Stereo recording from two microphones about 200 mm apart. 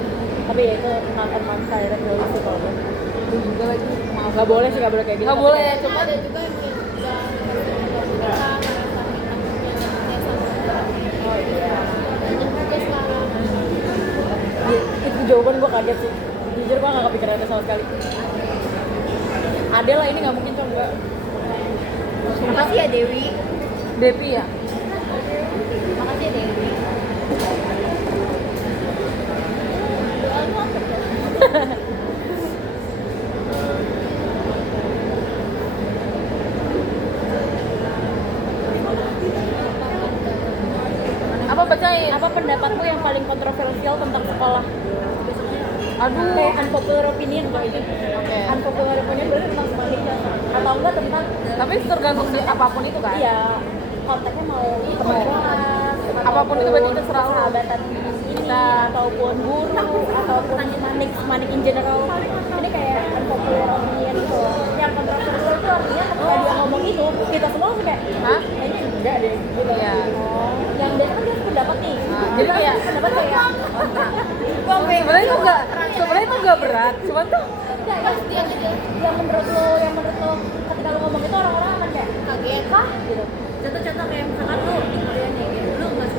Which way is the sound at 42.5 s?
20° right (ahead or behind).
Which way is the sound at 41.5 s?
15° left (ahead or behind).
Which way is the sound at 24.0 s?
20° left (ahead or behind).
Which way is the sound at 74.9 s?
15° left (ahead or behind).